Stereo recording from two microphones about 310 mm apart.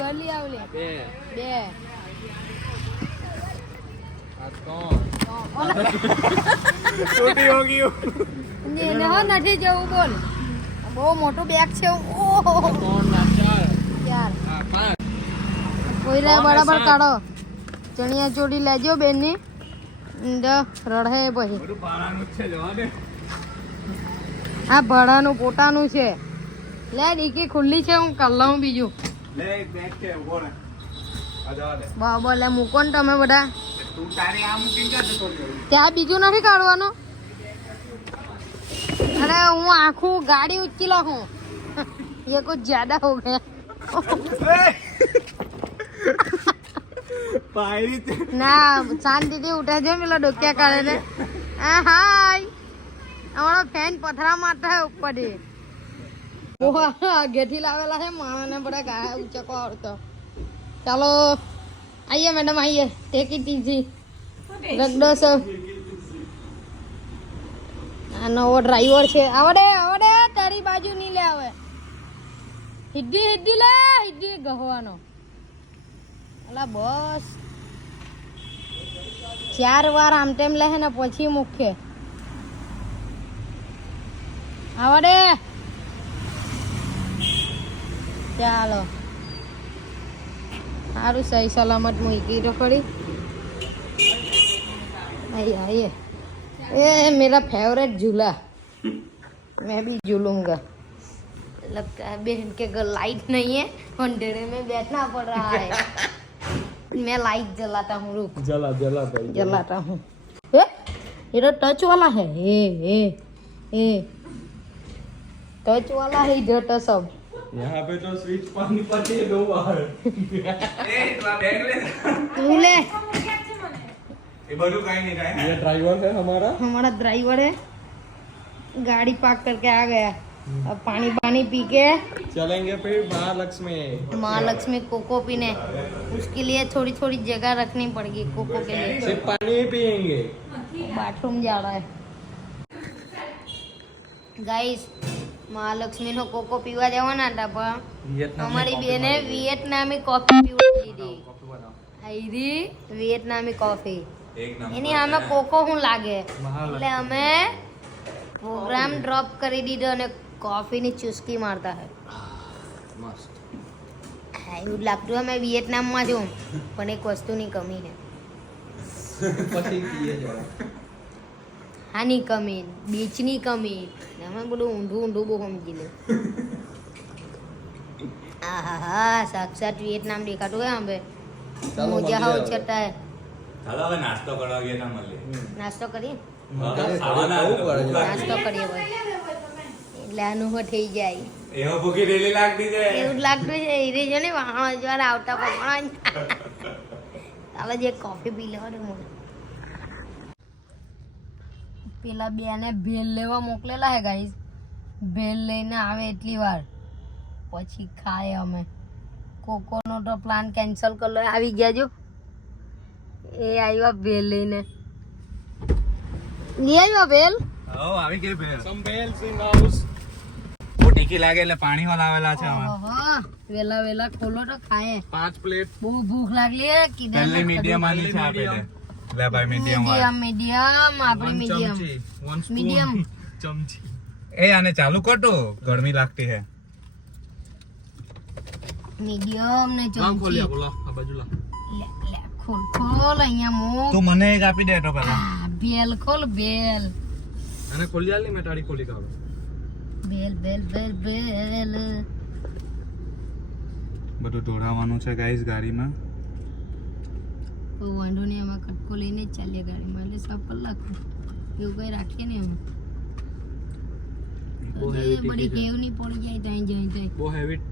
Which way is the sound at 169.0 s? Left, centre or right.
Centre.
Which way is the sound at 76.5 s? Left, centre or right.
Left.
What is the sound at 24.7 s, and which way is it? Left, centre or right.
Speech, centre.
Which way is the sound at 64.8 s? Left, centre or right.
Centre.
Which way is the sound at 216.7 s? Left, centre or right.
Centre.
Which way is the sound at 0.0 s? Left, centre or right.
Centre.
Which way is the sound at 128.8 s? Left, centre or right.
Centre.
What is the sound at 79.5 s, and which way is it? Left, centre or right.
A woman's voice, centre.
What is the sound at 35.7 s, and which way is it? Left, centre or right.
Speech, centre.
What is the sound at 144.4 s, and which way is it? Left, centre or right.
A woman's voice, centre.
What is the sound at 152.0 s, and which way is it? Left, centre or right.
A woman's voice, centre.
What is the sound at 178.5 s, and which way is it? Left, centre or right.
A woman's voice, centre.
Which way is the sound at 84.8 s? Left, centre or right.
Left.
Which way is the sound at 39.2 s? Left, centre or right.
Centre.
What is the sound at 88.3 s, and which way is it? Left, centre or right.
A woman's voice, centre.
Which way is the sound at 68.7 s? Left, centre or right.
Centre.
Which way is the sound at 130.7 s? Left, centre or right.
Centre.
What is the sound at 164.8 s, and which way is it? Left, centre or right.
A woman's voice, centre.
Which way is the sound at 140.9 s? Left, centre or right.
Centre.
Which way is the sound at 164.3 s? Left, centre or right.
Centre.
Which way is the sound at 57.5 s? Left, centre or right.
Centre.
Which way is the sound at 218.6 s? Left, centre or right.
Centre.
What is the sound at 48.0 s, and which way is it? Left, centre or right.
Speech, centre.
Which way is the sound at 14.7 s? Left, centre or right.
Right.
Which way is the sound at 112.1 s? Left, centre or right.
Centre.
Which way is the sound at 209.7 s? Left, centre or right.
Centre.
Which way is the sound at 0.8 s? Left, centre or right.
Right.